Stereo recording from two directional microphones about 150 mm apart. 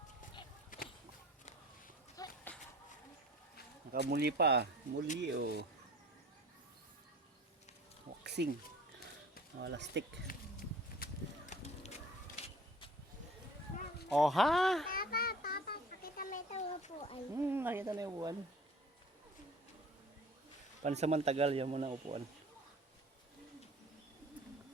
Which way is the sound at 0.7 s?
65° left (ahead or behind).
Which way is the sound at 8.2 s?
90° right.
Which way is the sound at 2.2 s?
25° left (ahead or behind).